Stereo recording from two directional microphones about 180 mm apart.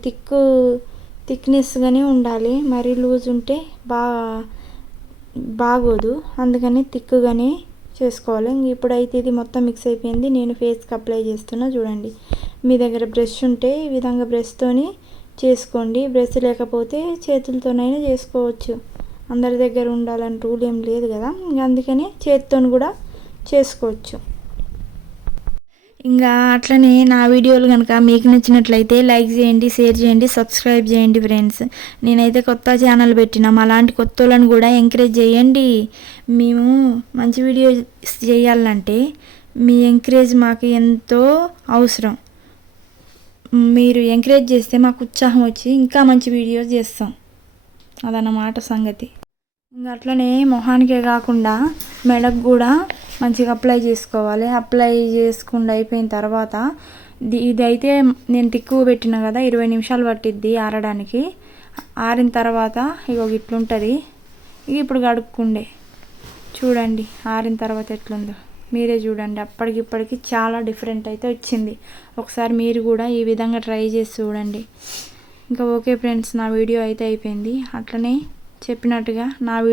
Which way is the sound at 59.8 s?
10° right (ahead or behind).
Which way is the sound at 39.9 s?
60° right (ahead or behind).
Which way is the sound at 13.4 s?
30° left (ahead or behind).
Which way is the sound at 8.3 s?
25° left (ahead or behind).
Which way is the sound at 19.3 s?
25° left (ahead or behind).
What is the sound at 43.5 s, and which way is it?
A woman's voice, 45° right (ahead or behind).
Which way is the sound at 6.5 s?
5° right (ahead or behind).